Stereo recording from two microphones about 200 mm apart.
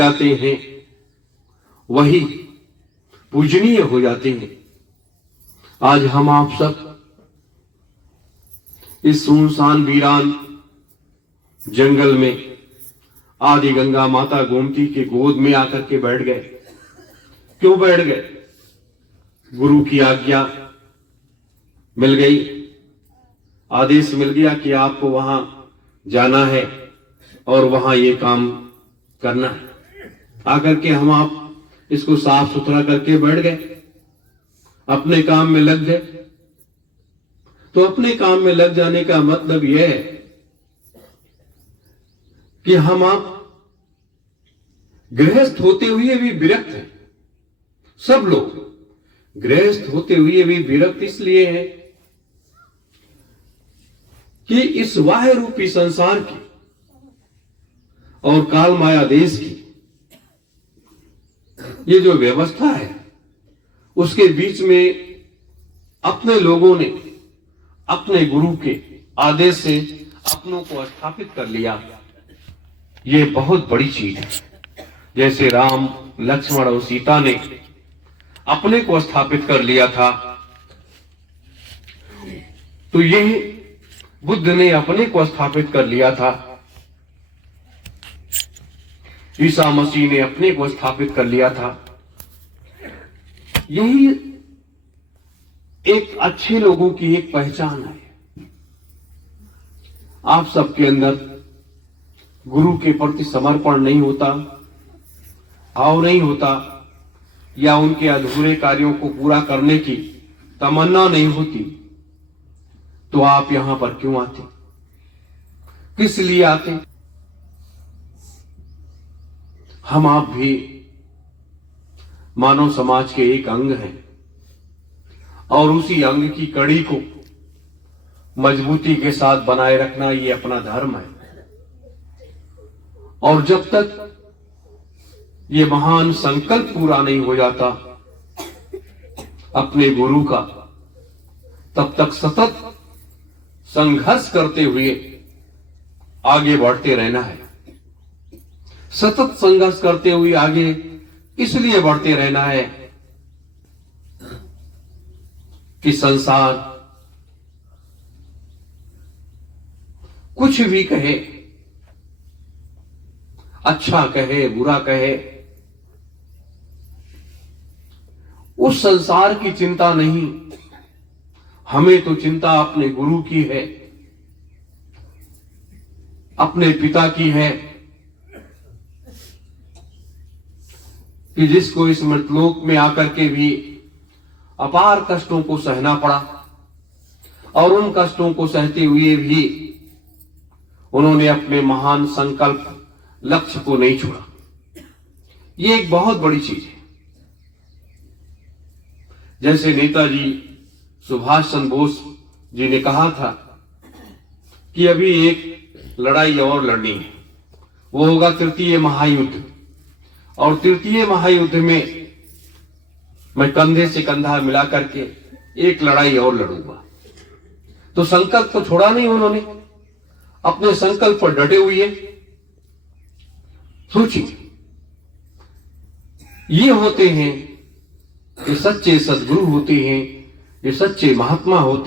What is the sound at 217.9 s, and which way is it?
A man's voice, 25° right (ahead or behind).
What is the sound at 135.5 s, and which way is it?
A man's voice, 25° right (ahead or behind).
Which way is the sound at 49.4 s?
60° right (ahead or behind).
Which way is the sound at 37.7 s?
55° right (ahead or behind).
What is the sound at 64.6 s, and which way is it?
A man's voice, 25° right (ahead or behind).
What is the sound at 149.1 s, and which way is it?
Speech, 25° right (ahead or behind).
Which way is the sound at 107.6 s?
25° right (ahead or behind).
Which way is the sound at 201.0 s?
25° right (ahead or behind).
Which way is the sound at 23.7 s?
35° right (ahead or behind).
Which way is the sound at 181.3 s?
25° right (ahead or behind).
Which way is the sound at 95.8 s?
30° right (ahead or behind).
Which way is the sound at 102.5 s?
25° right (ahead or behind).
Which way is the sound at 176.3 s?
25° right (ahead or behind).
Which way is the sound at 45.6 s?
60° right (ahead or behind).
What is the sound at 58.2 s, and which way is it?
A man's voice, 45° right (ahead or behind).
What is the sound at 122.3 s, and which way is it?
A man's voice, 25° right (ahead or behind).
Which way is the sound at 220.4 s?
25° right (ahead or behind).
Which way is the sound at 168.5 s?
25° right (ahead or behind).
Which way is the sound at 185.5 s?
25° right (ahead or behind).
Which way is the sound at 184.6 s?
25° right (ahead or behind).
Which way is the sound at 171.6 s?
25° right (ahead or behind).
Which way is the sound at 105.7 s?
25° right (ahead or behind).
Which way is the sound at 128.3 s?
25° right (ahead or behind).